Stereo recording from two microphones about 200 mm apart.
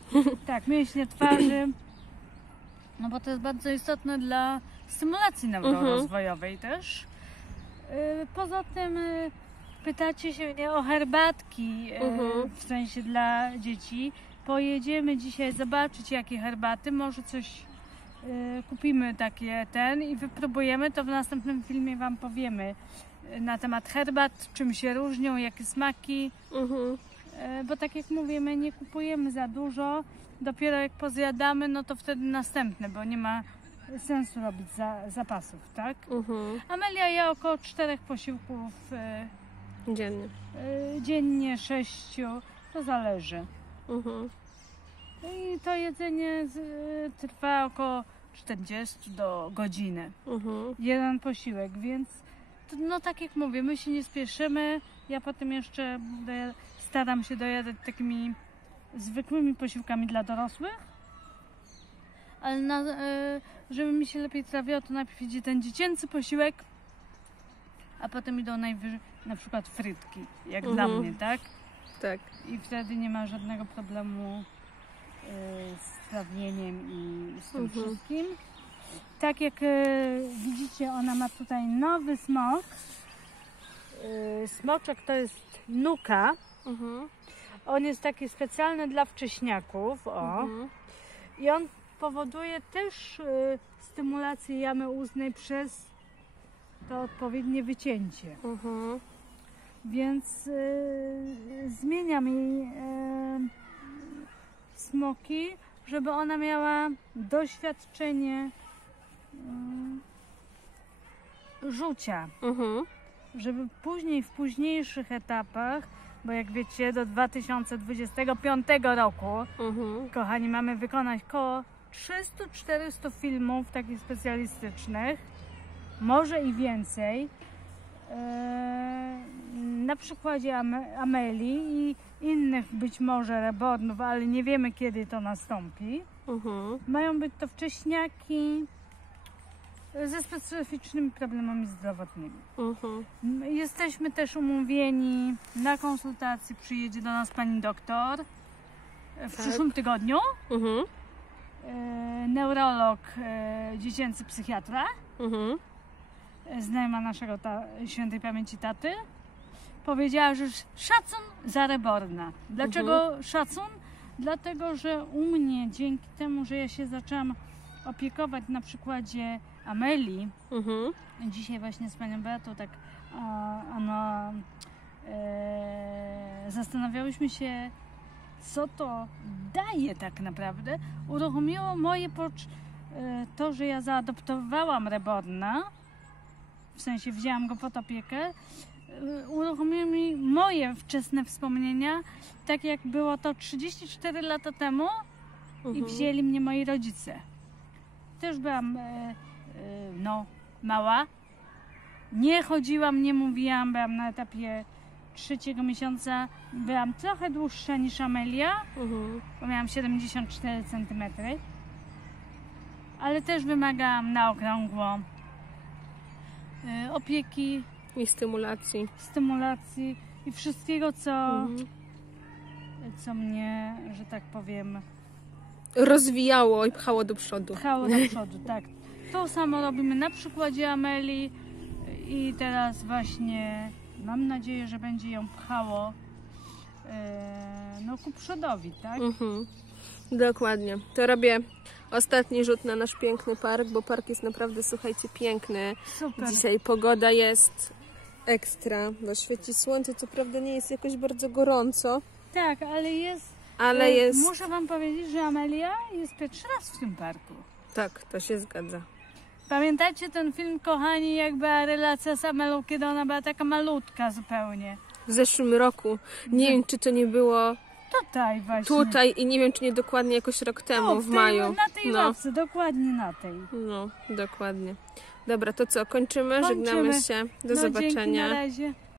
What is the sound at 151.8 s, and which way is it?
Speech, 5° right (ahead or behind).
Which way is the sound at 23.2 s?
5° right (ahead or behind).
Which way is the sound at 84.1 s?
30° right (ahead or behind).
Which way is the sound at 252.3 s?
50° right (ahead or behind).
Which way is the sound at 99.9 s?
Centre (ahead or behind).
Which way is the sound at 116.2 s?
Centre (ahead or behind).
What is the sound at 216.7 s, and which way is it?
Speech, centre (ahead or behind).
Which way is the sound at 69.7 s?
Centre (ahead or behind).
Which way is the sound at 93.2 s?
Centre (ahead or behind).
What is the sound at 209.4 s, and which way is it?
Speech, 5° right (ahead or behind).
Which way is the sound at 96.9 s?
Centre (ahead or behind).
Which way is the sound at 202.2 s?
5° right (ahead or behind).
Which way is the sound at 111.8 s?
Centre (ahead or behind).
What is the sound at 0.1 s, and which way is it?
Speech, centre (ahead or behind).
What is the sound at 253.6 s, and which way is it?
Speech, centre (ahead or behind).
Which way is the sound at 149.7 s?
5° right (ahead or behind).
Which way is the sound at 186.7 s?
Centre (ahead or behind).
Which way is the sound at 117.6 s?
5° left (ahead or behind).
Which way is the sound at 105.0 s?
5° left (ahead or behind).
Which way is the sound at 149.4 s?
15° right (ahead or behind).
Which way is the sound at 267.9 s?
10° right (ahead or behind).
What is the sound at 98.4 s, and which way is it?
A woman's voice, 15° left (ahead or behind).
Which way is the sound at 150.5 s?
5° left (ahead or behind).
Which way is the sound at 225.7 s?
Centre (ahead or behind).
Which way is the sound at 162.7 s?
5° right (ahead or behind).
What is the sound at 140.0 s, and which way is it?
Speech, 5° right (ahead or behind).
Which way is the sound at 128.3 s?
5° left (ahead or behind).